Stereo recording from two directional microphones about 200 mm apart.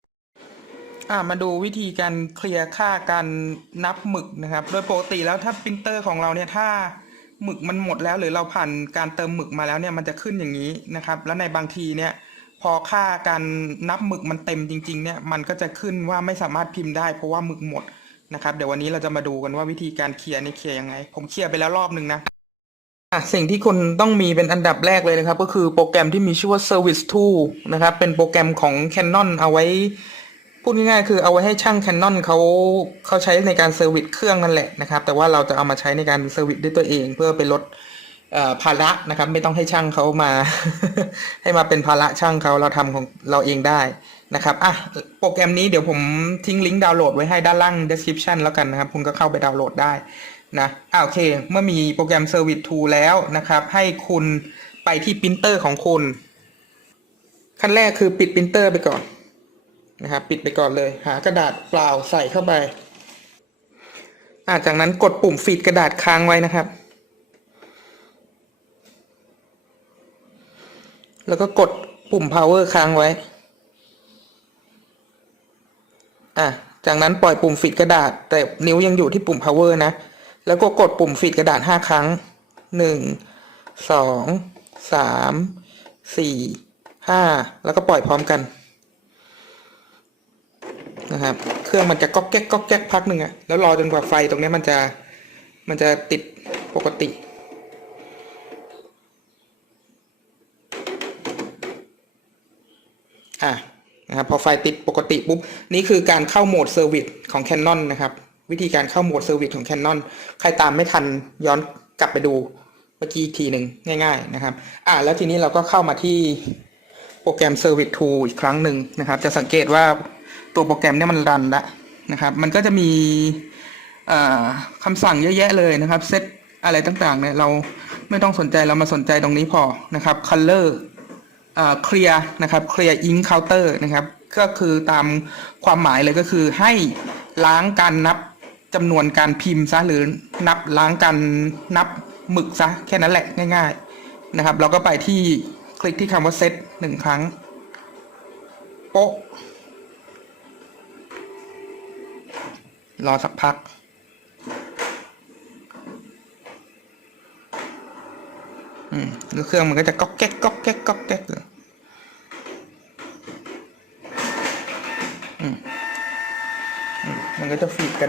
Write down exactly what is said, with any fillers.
อ่ามาดูวิธีการเคลียร์ค่าการนับหมึกนะครับโดยปกติแล้วถ้าปรินเตอร์ของเราเนี่ยถ้าหมึกมันหมดแล้วหรือเราผ่านการเติมหมึกมาแล้วเนี่ยมันจะขึ้นอย่างนี้นะครับแล้วในบางทีเนี่ยพอค่าการนับหมึกมันเต็มจริงๆเนี่ยมันก็จะขึ้นว่าไม่สามารถพิมพ์ได้เพราะว่าหมึกหมดนะครับเดี๋ยววันนี้เราจะมาดูกันว่าวิธีการเคลียร์นี่เคลียร์ยังไงผมเคลียร์ไปแล้วรอบนึงนะอ่ะสิ่งที่คุณต้องมีเป็นอันดับแรกเลยนะครับก็คือโปรแกรมที่มีชื่อว่า Service Tool นะครับเป็นโปรแกรมของ Canon เอาไว้พูดง่ายๆคือเอาไว้ให้ช่าง Canon เขาเขาใช้ในการเซอร์วิสเครื่องนั่นแหละนะครับแต่ว่าเราจะเอามาใช้ในการเซอร์วิสด้วยตัวเองเพื่อไปลดภาระนะครับไม่ต้องให้ช่างเขามา ให้มาเป็นภาระช่างเขาเราทำของเราเองได้นะครับอ่ะโปรแกรมนี้เดี๋ยวผมทิ้งลิงก์ดาวน์โหลดไว้ให้ด้านล่าง description แล้วกันนะครับคุณก็เข้าไปดาวน์โหลดได้นะอ่ะโอเคเมื่อมีโปรแกรม Service Tool แล้วนะครับให้คุณไปที่ปรินเตอร์ของคุณขั้นแรกคือปิดปรินเตอร์ไปก่อนนะครับปิดไปก่อนเลยหากระดาษเปล่าใส่เข้าไปอ่ะจากนั้นกดปุ่มฟีดกระดาษค้างไว้นะครับแล้วก็กดปุ่ม power ค้างไว้อ่ะจากนั้นปล่อยปุ่มฟีดกระดาษแต่นิ้วยังอยู่ที่ปุ่ม power นะแล้วก็กดปุ่มฟีดกระดาษห้าครั้งหนึ่ง สอง สาม สี่ ห้าแล้วก็ปล่อยพร้อมกันนะครับเครื่องมันจะก๊อกแก๊กก๊อกแก๊กพักหนึ่งอะแล้วรอจนกว่าไฟตรงนี้มันจะมันจะติดปกติอ่ะนะครับพอไฟติดปกติปุ๊บนี่คือการเข้าโหมดเซอร์วิสของ Canon นะครับวิธีการเข้าโหมดเซอร์วิสของ Canon ใครตามไม่ทันย้อนกลับไปดูเมื่อกี้อีกทีหนึ่งง่ายๆนะครับอ่ะแล้วทีนี้เราก็เข้ามาที่โปรแกรม Service Tool อีกครั้งหนึ่งนะครับจะสังเกตว่าตัวโปรแกรมเนี่ยมันรันแล้วนะครับมันก็จะมีคำสั่งเยอะแยะเลยนะครับเซตอะไรต่างๆเนี่ยเราไม่ต้องสนใจเรามาสนใจตรงนี้พอนะครับ color clear นะครับ clear ink counter นะครับก็คือตามความหมายเลยก็คือให้ล้างการนับจำนวนการพิมพ์ซะหรือนับล้างการนับหมึกซะแค่นั้นแหละง่ายๆนะครับเราก็ไปที่คลิกที่คำว่า set หนึ่งครั้งโป๊ะรอสักพักอืมแล้วเครื่องมันก็จะก๊อกแก๊กก๊อกแก๊กก๊อกแก๊กเลยอืมอืมมันก็จะฟีดกัน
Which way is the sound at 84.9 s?
20° right (ahead or behind).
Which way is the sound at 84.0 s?
20° right (ahead or behind).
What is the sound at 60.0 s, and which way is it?
Speech, 25° right (ahead or behind).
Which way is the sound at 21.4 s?
35° right (ahead or behind).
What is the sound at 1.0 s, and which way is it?
Speech, 20° right (ahead or behind).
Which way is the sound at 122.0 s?
50° right (ahead or behind).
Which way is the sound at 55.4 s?
20° right (ahead or behind).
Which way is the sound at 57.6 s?
15° right (ahead or behind).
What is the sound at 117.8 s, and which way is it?
Speech, 10° right (ahead or behind).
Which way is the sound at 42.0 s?
20° right (ahead or behind).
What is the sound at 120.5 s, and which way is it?
Speech, 15° right (ahead or behind).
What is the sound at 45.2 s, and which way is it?
Speech, 45° right (ahead or behind).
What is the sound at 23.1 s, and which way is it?
Speech, 10° right (ahead or behind).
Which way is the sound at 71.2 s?
20° right (ahead or behind).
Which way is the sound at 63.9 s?
10° right (ahead or behind).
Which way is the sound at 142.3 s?
55° right (ahead or behind).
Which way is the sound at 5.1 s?
40° right (ahead or behind).